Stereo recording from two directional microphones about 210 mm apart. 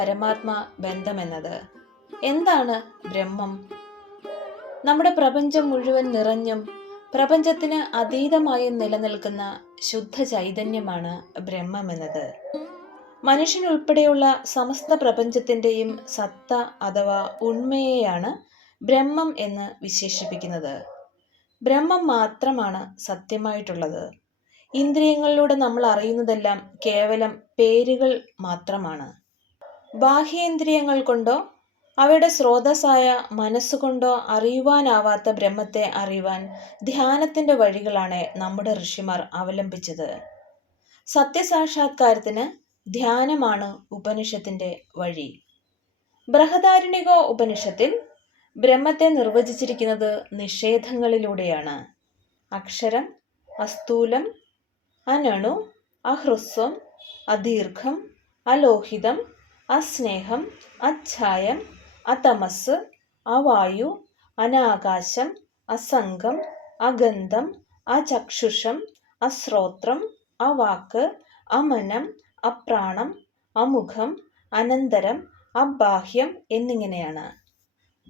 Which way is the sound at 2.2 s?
25° left (ahead or behind).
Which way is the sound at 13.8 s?
25° left (ahead or behind).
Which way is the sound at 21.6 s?
30° left (ahead or behind).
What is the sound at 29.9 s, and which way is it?
Speech, 30° left (ahead or behind).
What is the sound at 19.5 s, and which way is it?
Speech, 30° left (ahead or behind).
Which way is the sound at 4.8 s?
25° left (ahead or behind).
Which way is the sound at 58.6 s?
25° left (ahead or behind).